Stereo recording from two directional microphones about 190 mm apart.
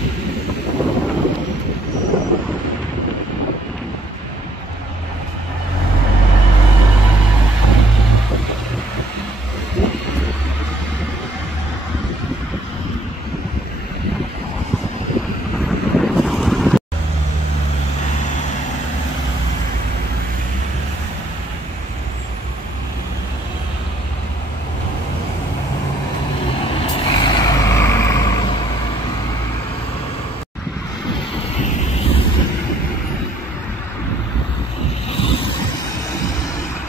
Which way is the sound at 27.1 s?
20° left (ahead or behind).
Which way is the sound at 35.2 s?
30° left (ahead or behind).